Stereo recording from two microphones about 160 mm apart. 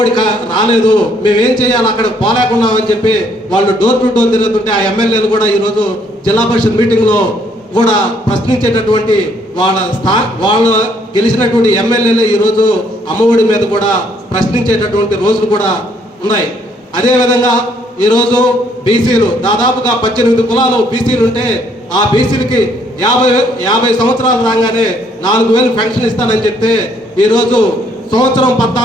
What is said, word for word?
రాలేదు, మేమేం చేయాలి, అక్కడ పోలేకున్నామని చెప్పి వాళ్ళు డోర్ టు డోర్ తిరుగుతుంటే ఆ ఎమ్మెల్యేలు కూడా ఈరోజు జిల్లా పరిషత్ మీటింగ్లో కూడా ప్రశ్నించేటటువంటి వాళ్ళ స్థా వాళ్ళు గెలిచినటువంటి ఎమ్మెల్యేలు ఈరోజు అమ్మఒడి మీద కూడా ప్రశ్నించేటటువంటి రోజులు కూడా ఉన్నాయి. అదేవిధంగా ఈరోజు బీసీలు దాదాపుగా పద్దెనిమిది కులాలు బీసీలు ఉంటే ఆ బీసీలకి యాభై యాభై సంవత్సరాలు రాగానే నాలుగు వేలు పెన్షన్ ఇస్తానని చెప్తే ఈరోజు సంవత్సరం పద్నాలుగు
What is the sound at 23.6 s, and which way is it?
A man's voice, 25° left (ahead or behind).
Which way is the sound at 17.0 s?
30° left (ahead or behind).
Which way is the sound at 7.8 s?
30° left (ahead or behind).